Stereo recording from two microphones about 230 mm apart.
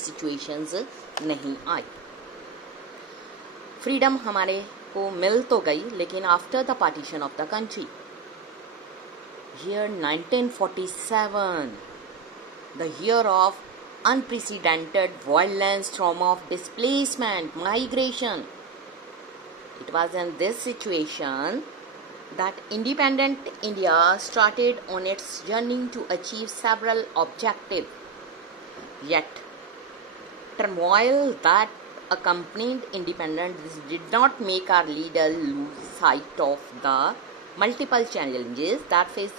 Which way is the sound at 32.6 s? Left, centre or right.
Right.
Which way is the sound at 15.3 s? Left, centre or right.
Right.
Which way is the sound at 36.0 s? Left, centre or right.
Right.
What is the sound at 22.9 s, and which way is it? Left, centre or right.
Speech, right.